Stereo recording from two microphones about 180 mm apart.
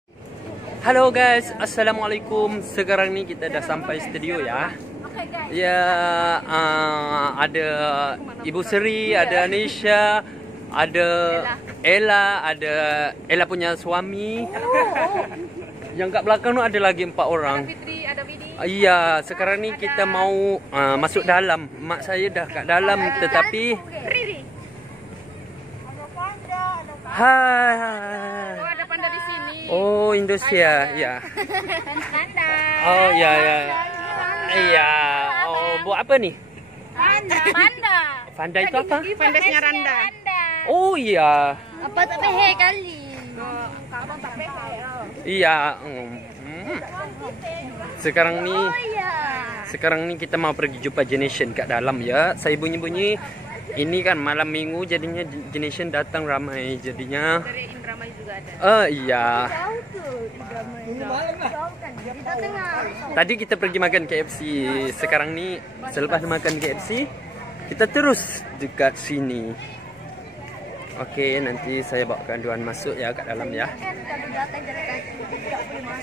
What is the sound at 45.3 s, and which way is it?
Speech, 5° left (ahead or behind).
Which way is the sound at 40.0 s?
45° left (ahead or behind).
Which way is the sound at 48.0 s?
5° left (ahead or behind).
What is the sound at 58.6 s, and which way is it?
Speech, 10° left (ahead or behind).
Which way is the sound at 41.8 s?
35° right (ahead or behind).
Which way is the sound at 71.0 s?
15° left (ahead or behind).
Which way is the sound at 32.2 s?
50° left (ahead or behind).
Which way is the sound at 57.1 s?
5° left (ahead or behind).